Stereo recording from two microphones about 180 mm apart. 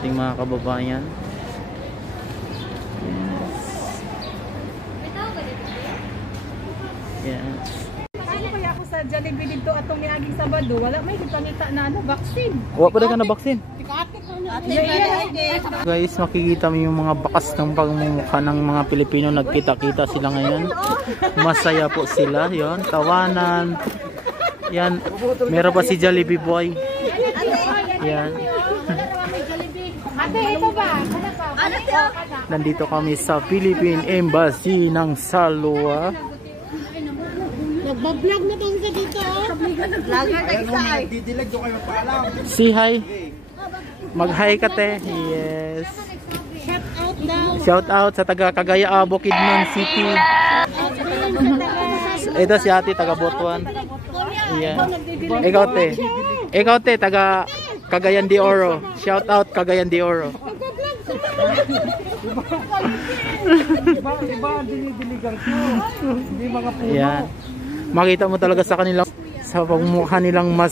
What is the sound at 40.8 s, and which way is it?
A woman's voice, 5° left (ahead or behind).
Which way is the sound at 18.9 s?
30° right (ahead or behind).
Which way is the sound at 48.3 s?
5° right (ahead or behind).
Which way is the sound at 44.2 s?
10° right (ahead or behind).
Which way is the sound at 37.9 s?
45° right (ahead or behind).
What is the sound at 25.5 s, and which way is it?
A man's voice, 5° right (ahead or behind).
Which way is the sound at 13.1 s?
10° left (ahead or behind).